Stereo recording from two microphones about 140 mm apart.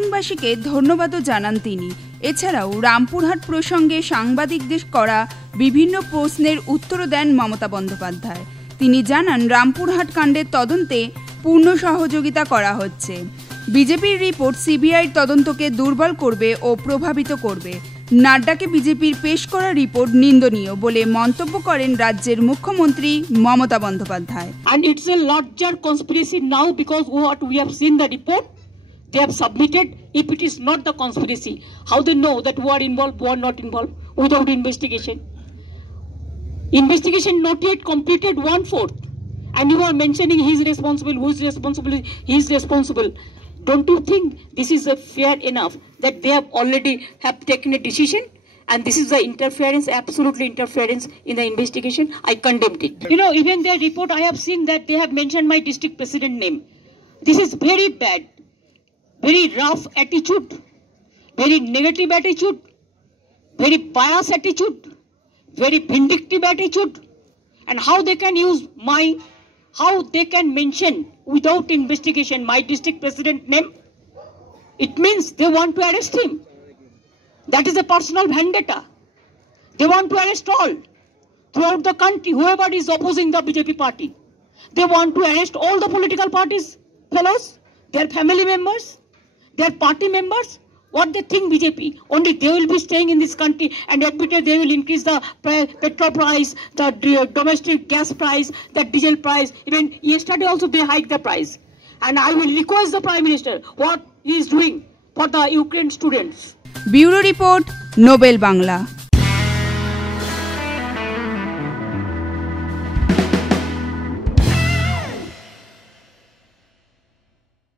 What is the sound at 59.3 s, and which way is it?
A woman's voice, 45° left (ahead or behind).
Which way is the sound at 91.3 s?
45° left (ahead or behind).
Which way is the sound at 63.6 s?
45° left (ahead or behind).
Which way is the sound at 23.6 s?
Centre (ahead or behind).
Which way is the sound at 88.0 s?
40° left (ahead or behind).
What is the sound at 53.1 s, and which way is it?
A woman's voice, 45° left (ahead or behind).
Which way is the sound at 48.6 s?
30° left (ahead or behind).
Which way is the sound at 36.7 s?
35° left (ahead or behind).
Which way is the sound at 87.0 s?
30° left (ahead or behind).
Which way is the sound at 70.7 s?
45° left (ahead or behind).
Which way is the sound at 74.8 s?
45° left (ahead or behind).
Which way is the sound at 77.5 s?
40° left (ahead or behind).